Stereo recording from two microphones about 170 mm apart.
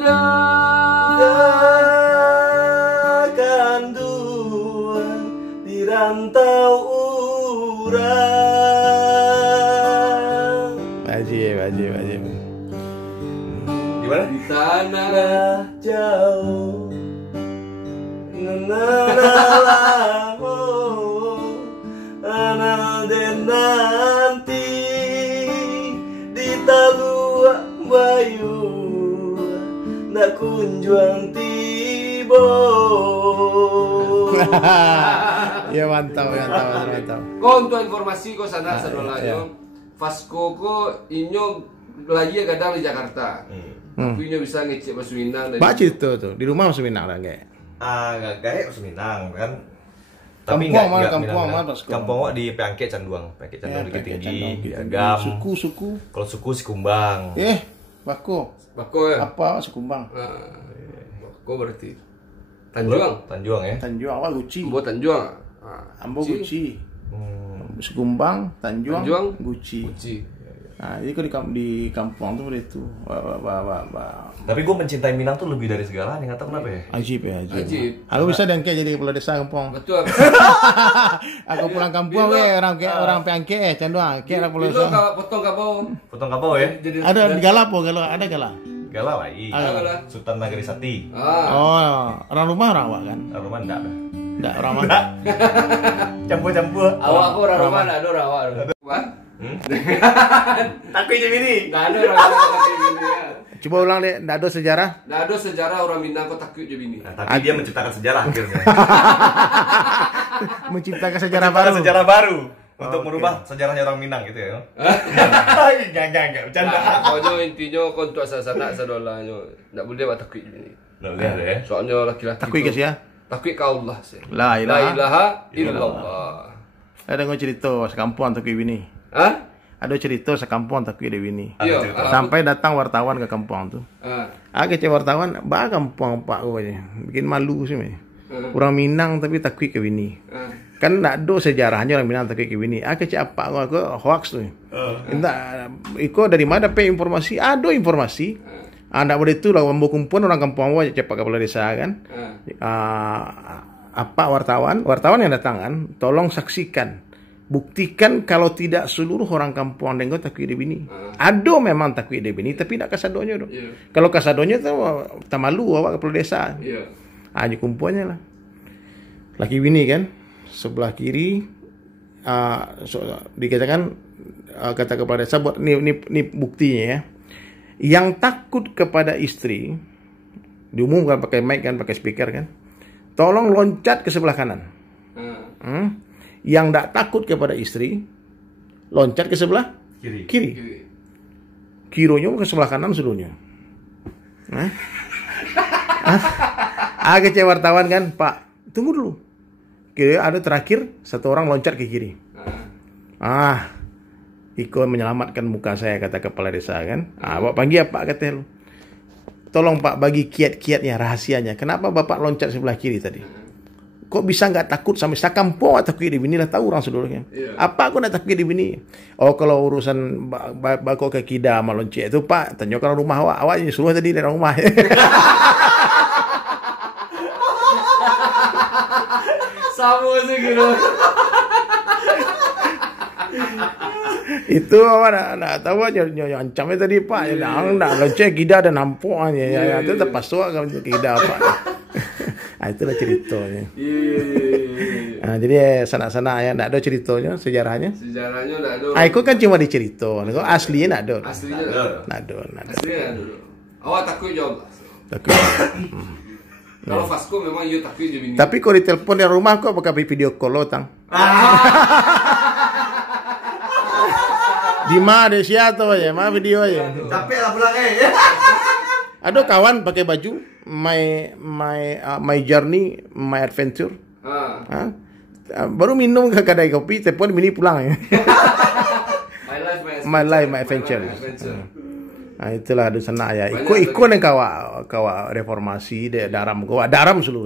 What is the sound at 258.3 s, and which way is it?
Speech, 15° right (ahead or behind).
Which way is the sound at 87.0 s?
45° right (ahead or behind).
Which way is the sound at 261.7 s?
20° right (ahead or behind).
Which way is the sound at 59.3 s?
30° right (ahead or behind).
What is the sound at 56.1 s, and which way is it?
Speech, centre (ahead or behind).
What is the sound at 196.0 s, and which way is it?
Snicker, 20° right (ahead or behind).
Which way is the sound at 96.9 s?
45° left (ahead or behind).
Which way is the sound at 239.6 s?
10° right (ahead or behind).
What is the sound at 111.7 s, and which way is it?
A man's voice, centre (ahead or behind).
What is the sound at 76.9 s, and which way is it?
Speech, 45° right (ahead or behind).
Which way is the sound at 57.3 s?
35° right (ahead or behind).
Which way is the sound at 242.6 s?
15° right (ahead or behind).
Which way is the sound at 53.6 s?
35° right (ahead or behind).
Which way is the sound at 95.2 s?
55° left (ahead or behind).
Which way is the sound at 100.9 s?
10° right (ahead or behind).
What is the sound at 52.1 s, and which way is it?
Speech, centre (ahead or behind).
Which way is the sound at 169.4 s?
20° right (ahead or behind).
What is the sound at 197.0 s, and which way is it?
Speech, 15° right (ahead or behind).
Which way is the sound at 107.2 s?
15° right (ahead or behind).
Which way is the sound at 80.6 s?
30° right (ahead or behind).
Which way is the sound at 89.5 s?
45° right (ahead or behind).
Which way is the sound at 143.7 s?
5° right (ahead or behind).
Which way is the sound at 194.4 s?
20° right (ahead or behind).